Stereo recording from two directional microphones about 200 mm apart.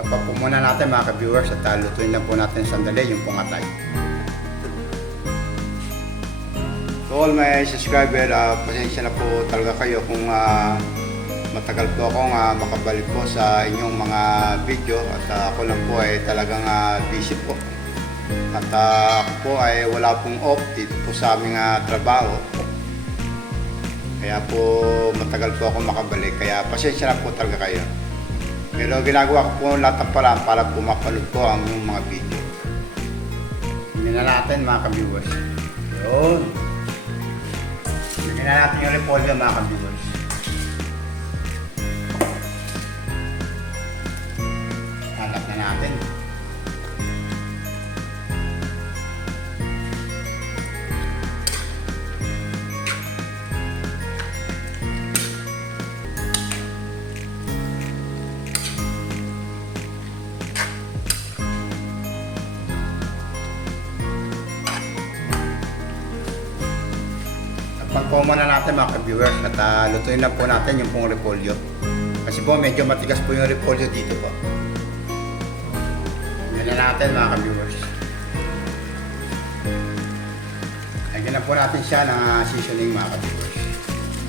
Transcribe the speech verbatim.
Pa po muna natin mga ka-viewers at lutuin lang po natin sandali yung pungatay. To all my subscriber, uh, pasensya na po talaga kayo kung uh, matagal po akong uh, makabalik po sa inyong mga video at uh, ako lang po ay talagang uh, busy po. At uh, ako po ay wala pong off dito po sa aming uh, trabaho. Kaya po matagal po akong makabalik, kaya pasensya na po talaga kayo. Pero ginagawa ko po lahat ng paraan para po mapanood ko ang mga video. Tingnan na natin mga ka-viewers. Yun. Tingnan na natin yung repolyo mga ka-viewers. Hanap na natin. Pagpoma na natin mga ka-viewers at uh, lutuin lang po natin yung pong repolyo. Kasi po medyo matigas po yung repolyo dito po. Yan na natin mga ka-viewers. Lagyan na po natin siya ng uh, seasoning mga ka-viewers.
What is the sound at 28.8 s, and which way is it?
A man's voice, 5° left (ahead or behind).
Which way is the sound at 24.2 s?
5° left (ahead or behind).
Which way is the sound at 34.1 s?
50° right (ahead or behind).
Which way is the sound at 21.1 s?
5° left (ahead or behind).